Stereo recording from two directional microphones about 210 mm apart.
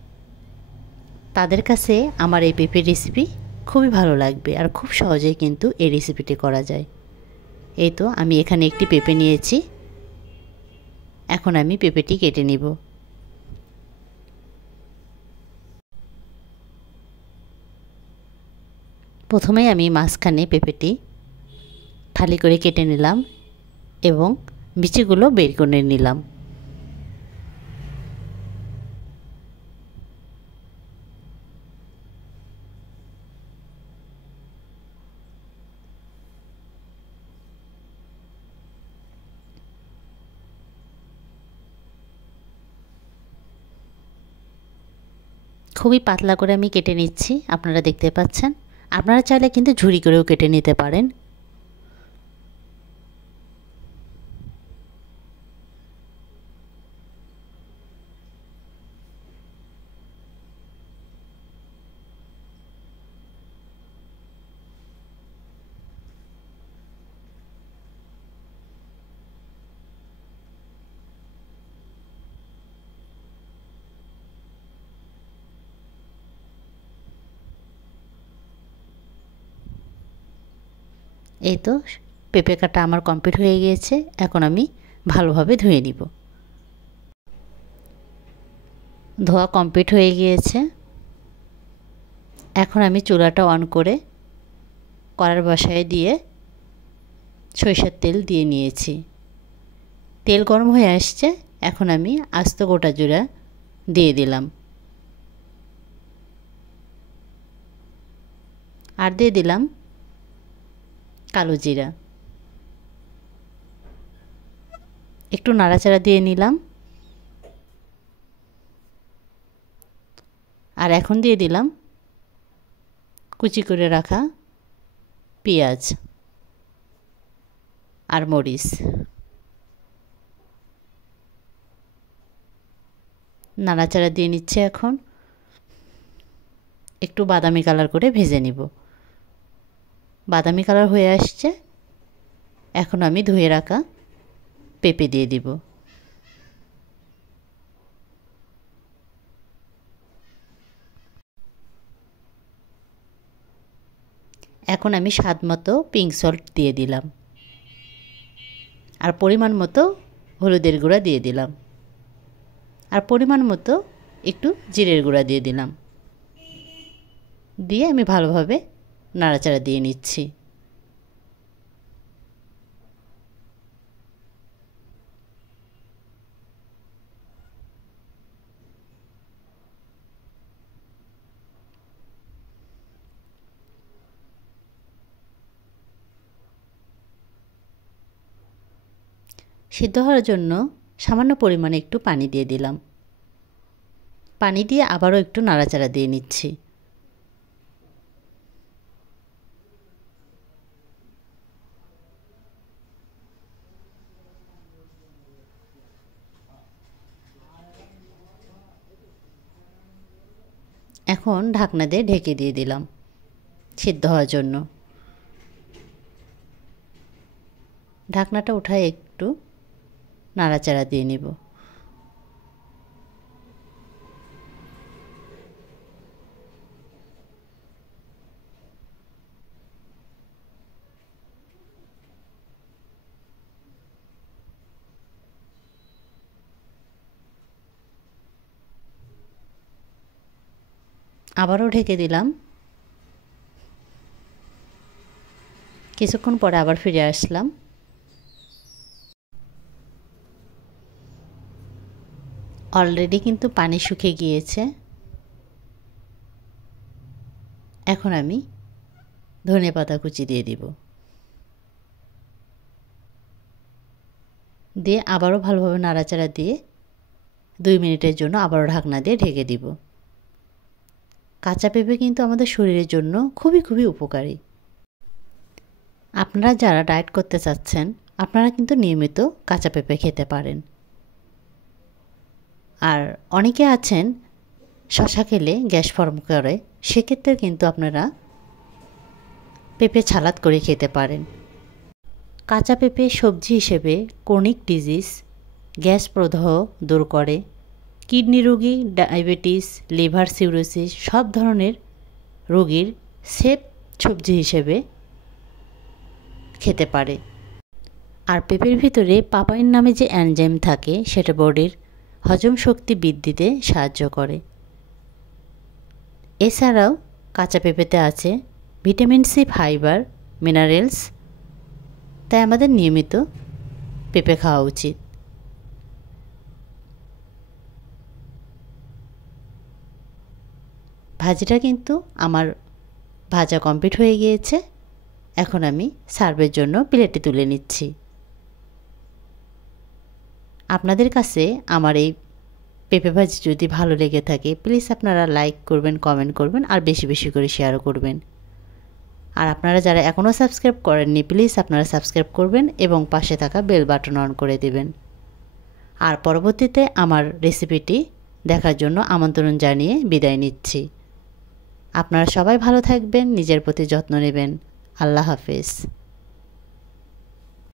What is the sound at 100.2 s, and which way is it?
Speech, 45° right (ahead or behind).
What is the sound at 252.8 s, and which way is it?
Speech, 45° right (ahead or behind).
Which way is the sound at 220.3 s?
40° right (ahead or behind).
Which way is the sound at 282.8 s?
45° right (ahead or behind).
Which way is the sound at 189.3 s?
40° right (ahead or behind).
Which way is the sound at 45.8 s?
45° right (ahead or behind).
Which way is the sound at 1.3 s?
45° right (ahead or behind).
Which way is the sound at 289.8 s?
40° right (ahead or behind).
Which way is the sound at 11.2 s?
50° right (ahead or behind).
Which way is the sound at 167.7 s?
40° right (ahead or behind).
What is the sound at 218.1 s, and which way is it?
A woman's voice, 40° right (ahead or behind).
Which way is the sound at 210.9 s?
40° right (ahead or behind).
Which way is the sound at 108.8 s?
45° right (ahead or behind).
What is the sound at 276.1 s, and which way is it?
A woman's voice, 45° right (ahead or behind).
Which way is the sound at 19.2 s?
45° right (ahead or behind).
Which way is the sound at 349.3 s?
45° right (ahead or behind).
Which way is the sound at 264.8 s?
45° right (ahead or behind).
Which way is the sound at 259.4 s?
45° right (ahead or behind).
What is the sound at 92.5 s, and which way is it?
Speech, 45° right (ahead or behind).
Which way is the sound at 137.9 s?
45° right (ahead or behind).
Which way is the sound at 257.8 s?
45° right (ahead or behind).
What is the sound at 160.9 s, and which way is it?
A woman's voice, 45° right (ahead or behind).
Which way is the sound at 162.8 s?
40° right (ahead or behind).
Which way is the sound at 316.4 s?
45° right (ahead or behind).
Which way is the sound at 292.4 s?
45° right (ahead or behind).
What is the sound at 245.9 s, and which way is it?
Speech, 40° right (ahead or behind).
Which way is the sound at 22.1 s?
45° right (ahead or behind).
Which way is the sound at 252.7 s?
40° right (ahead or behind).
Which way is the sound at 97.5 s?
40° right (ahead or behind).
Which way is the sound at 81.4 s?
45° right (ahead or behind).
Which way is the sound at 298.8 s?
45° right (ahead or behind).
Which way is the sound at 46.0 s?
45° right (ahead or behind).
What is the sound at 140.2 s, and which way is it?
Speech, 45° right (ahead or behind).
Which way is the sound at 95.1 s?
45° right (ahead or behind).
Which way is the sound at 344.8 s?
40° right (ahead or behind).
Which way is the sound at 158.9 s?
40° right (ahead or behind).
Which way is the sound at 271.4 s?
45° right (ahead or behind).